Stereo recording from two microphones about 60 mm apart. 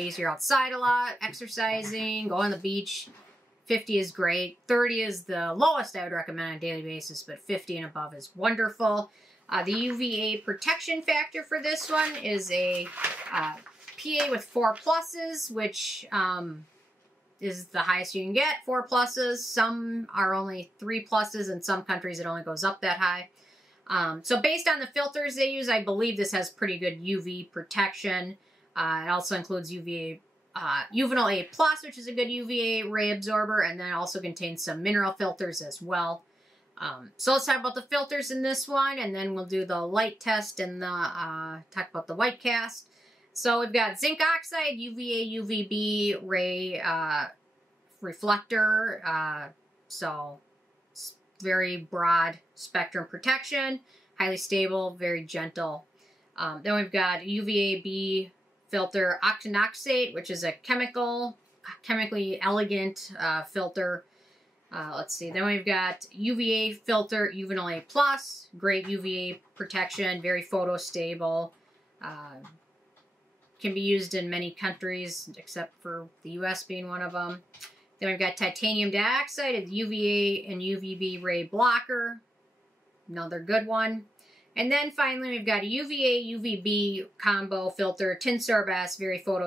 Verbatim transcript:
If you're outside a lot, exercising, go on the beach, fifty is great. thirty is the lowest I would recommend on a daily basis, but fifty and above is wonderful. Uh, the U V A protection factor for this one is a uh, P A with four pluses, which um, is the highest you can get, four pluses. Some are only three pluses. In some countries, it only goes up that high. Um, so based on the filters they use, I believe this has pretty good U V protection. Uh, it also includes U V A, uh, Juvenile A plus, which is a good U V A ray absorber, and then also contains some mineral filters as well. Um, so let's talk about the filters in this one, and then we'll do the light test and the, uh, talk about the white cast. So we've got zinc oxide, U V A, U V B, ray, uh, reflector. Uh, so it's very broad spectrum protection, highly stable, very gentle. Um, then we've got U V A B filter octinoxate, which is a chemical, chemically elegant, uh, filter. Uh, let's see. Then we've got U V A filter, Juvenile A plus, great U V A protection, very photostable. Uh, can be used in many countries, except for the U S being one of them. Then we've got titanium dioxide, a U V A and U V B ray blocker, another good one. And then finally, we've got a U V A, U V B combo filter, Tinsorb S, very photo.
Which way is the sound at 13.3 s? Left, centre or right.
Centre.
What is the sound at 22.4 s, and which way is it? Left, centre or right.
A woman's voice, centre.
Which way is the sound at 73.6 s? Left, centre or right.
Centre.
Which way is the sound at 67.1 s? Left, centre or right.
Centre.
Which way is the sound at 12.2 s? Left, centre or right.
Centre.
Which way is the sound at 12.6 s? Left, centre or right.
Centre.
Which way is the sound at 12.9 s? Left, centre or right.
Right.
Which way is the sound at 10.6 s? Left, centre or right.
Centre.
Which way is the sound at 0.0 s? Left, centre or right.
Centre.